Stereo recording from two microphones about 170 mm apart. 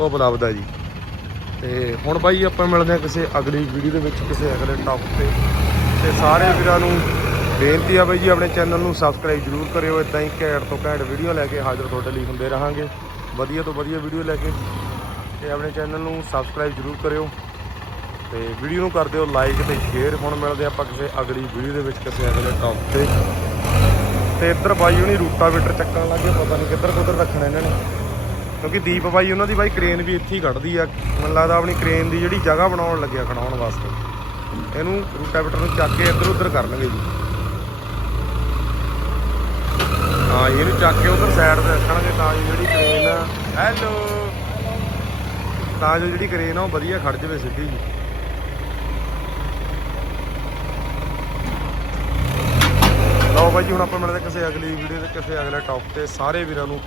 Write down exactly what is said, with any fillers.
ਉਪਲਬਧ ਹੈ ਜੀ। ਤੇ ਹੁਣ ਬਾਈ ਆਪਾਂ ਮਿਲਦੇ ਹਾਂ ਕਿਸੇ ਅਗਲੀ ਵੀਡੀਓ ਦੇ ਵਿੱਚ ਕਿਸੇ ਅਗਲੇ ਟੌਪਿਕ ਤੇ। ਤੇ ਸਾਰੇ ਵੀਰਾਂ ਨੂੰ ਬੇਨਤੀ ਆ ਬਾਈ ਜੀ ਆਪਣੇ ਚੈਨਲ ਨੂੰ ਸਬਸਕ੍ਰਾਈਬ ਜ਼ਰੂਰ ਕਰਿਓ। ਇੱਦਾਂ ਹੀ ਘੈਂਟ ਤੋਂ ਘੈਂਟ ਵੀਡੀਓ ਲੈ ਕੇ ਹਾਜ਼ਰ ਤੁਹਾਡੇ ਲਈ ਹੁੰਦੇ ਰਹਾਂਗੇ, ਵਧੀਆ ਤੋਂ ਵਧੀਆ ਵੀਡੀਓ ਲੈ ਕੇ। ਤੇ ਆਪਣੇ ਚੈਨਲ ਨੂੰ ਸਬਸਕ੍ਰਾਈਬ ਜ਼ਰੂਰ ਕਰਿਓ ਤੇ ਵੀਡੀਓ ਨੂੰ ਕਰ ਦਿਓ ਲਾਈਕ ਤੇ ਸ਼ੇਅਰ। ਹੁਣ ਮਿਲਦੇ ਆਪਾਂ ਕਿਸੇ ਅਗਲੀ ਵੀਡੀਓ ਦੇ ਵਿੱਚ ਕਿਸੇ ਅਗਲੇ ਟੌਪਿਕ ਤੇ। ਤੇ ਇੱਧਰ ਬਾਈ ਹੁਣੀ ਰੂਟਾਵੇਟਰ ਚੱਕਣ ਲੱਗ ਗਏ, ਪਤਾ ਨਹੀਂ ਕਿੱਧਰ ਕਿੱਧਰ ਰੱਖਣਾ ਇਹਨਾਂ ਨੇ, ਕਿਉਂਕਿ ਦੀਪ ਬਾਈ ਉਹਨਾਂ ਦੀ ਬਾਈ ਕ੍ਰੇਨ ਵੀ ਇੱਥੇ ਹੀ ਕੱਢਦੀ ਆ। ਮੈਨੂੰ ਲੱਗਦਾ ਆਪਣੀ ਕ੍ਰੇਨ ਦੀ ਜਿਹੜੀ ਜਗ੍ਹਾ ਬਣਾਉਣ ਲੱਗਿਆ ਖੜਾਉਣ ਵਾਸਤੇ, ਇਹਨੂੰ ਰੂਟਾਵੇਟਰ ਨੂੰ ਚੱਕ ਕੇ ਇੱਧਰ ਉੱਧਰ ਕਰਨਗੇ ਜੀ। ਹਾਂ ਇਹਨੂੰ ਚੱਕ ਕੇ ਉੱਧਰ ਸਾਈਡ 'ਤੇ ਰੱਖਣਗੇ ਤਾਂ ਜੋ ਜਿਹੜੀ ਕ੍ਰੇਨ ਆ ਹੈਲੋ ਤਾਂ ਜੋ ਜਿਹੜੀ ਕ੍ਰੇਨ ਆ ਉਹ ਵਧੀਆ ਖੜ ਜਾਵੇ ਸਿੱਧੀ ਜੀ। ਲਓ ਬਾਈ ਜੀ ਹੁਣ ਆਪਾਂ ਮਿਲਦੇ ਕਿਸੇ ਅਗਲੀ ਵੀਡੀਓ ਦੇ ਕਿਸੇ ਅਗਲੇ ਟੌਪਿਕ ਤੇ। ਸਾਰੇ ਵੀਰਾਂ ਨੂੰ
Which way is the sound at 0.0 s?
25° left (ahead or behind).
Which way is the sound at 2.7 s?
10° left (ahead or behind).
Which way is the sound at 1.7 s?
20° left (ahead or behind).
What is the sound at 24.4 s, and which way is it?
Speech, 10° left (ahead or behind).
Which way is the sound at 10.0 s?
Centre (ahead or behind).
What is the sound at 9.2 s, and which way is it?
Speech, 10° left (ahead or behind).